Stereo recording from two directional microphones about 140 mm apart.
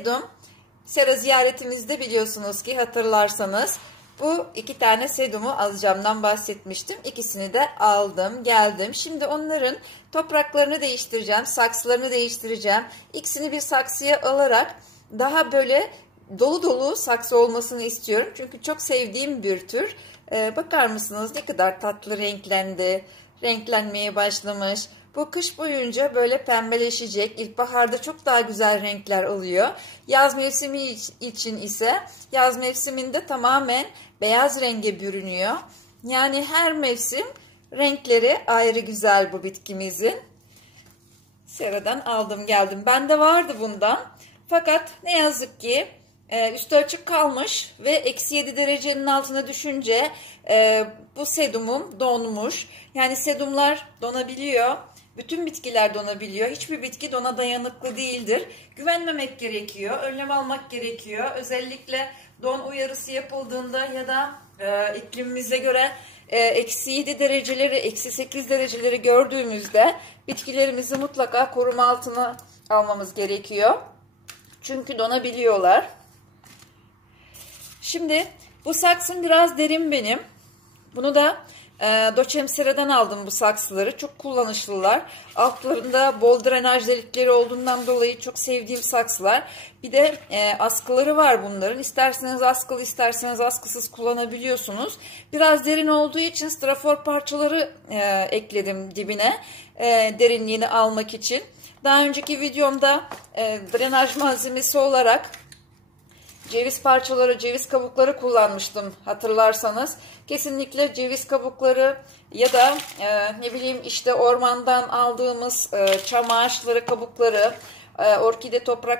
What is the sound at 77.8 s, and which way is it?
Speech, 45° left (ahead or behind).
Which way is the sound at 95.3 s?
40° left (ahead or behind).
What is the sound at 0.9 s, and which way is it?
A woman's voice, 35° left (ahead or behind).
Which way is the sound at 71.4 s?
30° left (ahead or behind).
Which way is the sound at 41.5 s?
45° left (ahead or behind).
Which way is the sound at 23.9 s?
30° left (ahead or behind).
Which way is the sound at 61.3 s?
60° left (ahead or behind).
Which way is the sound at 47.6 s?
40° left (ahead or behind).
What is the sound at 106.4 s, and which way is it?
A woman's voice, 35° left (ahead or behind).